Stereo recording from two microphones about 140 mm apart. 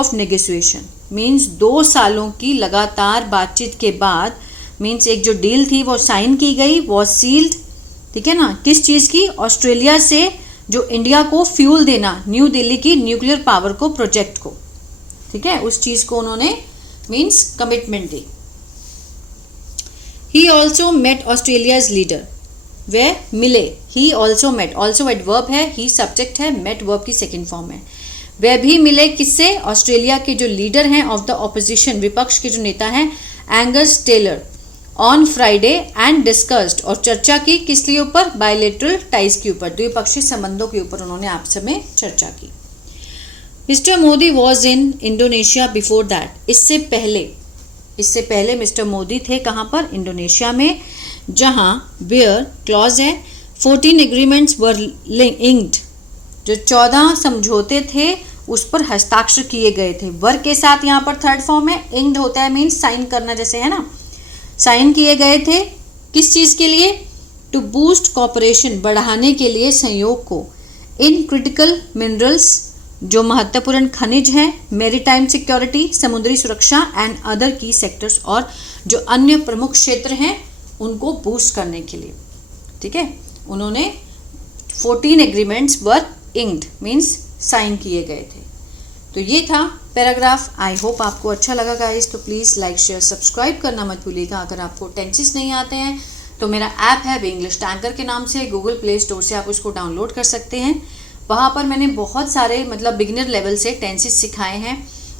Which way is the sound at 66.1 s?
35° left (ahead or behind).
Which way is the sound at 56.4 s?
25° left (ahead or behind).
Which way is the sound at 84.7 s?
25° left (ahead or behind).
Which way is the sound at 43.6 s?
55° left (ahead or behind).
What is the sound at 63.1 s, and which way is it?
A woman's voice, 20° left (ahead or behind).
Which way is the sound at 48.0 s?
20° left (ahead or behind).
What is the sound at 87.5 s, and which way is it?
A woman's voice, 20° left (ahead or behind).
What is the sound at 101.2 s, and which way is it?
A woman's voice, 10° left (ahead or behind).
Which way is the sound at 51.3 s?
45° left (ahead or behind).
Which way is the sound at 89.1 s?
40° left (ahead or behind).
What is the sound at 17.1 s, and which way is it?
A woman's voice, 35° left (ahead or behind).